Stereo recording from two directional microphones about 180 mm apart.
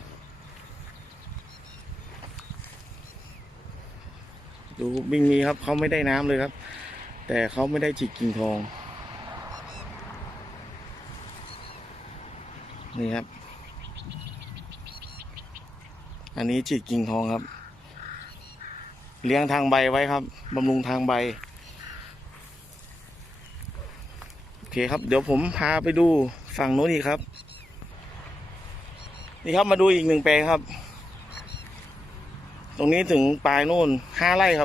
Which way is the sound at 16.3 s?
Centre (ahead or behind).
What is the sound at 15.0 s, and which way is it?
Bird, 60° right (ahead or behind).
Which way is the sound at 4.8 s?
Centre (ahead or behind).